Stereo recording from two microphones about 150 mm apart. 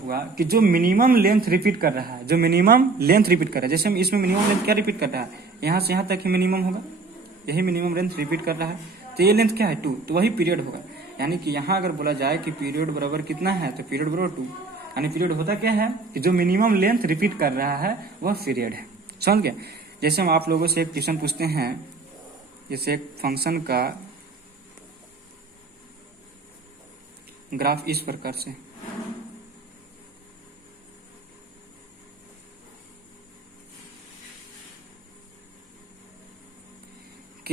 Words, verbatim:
हुआ कि जो मिनिमम लेंथ रिपीट कर रहा है, जो मिनिमम लेंथ रिपीट कर रहा है, जैसे हम इसमें मिनिमम लेंथ क्या रिपीट कर रहा है, यहाँ से यहाँ तक ही मिनिमम होगा, यही मिनिमम लेंथ रिपीट कर रहा है, तो ये लेंथ क्या है, टू, तो वही पीरियड होगा। यानी कि यहाँ अगर बोला जाए कि पीरियड बराबर कितना है, तो पीरियड बराबर टू, यानी पीरियड होता क्या है कि जो मिनिमम लेंथ रिपीट कर रहा है वह पीरियड है। समझ गए। जैसे हम आप लोगों से एक क्वेश्चन पूछते हैं, जैसे एक फंक्शन का ग्राफ इस प्रकार से,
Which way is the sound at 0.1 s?
90° right.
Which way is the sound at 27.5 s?
90° right.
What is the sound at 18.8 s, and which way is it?
Speech, 90° right.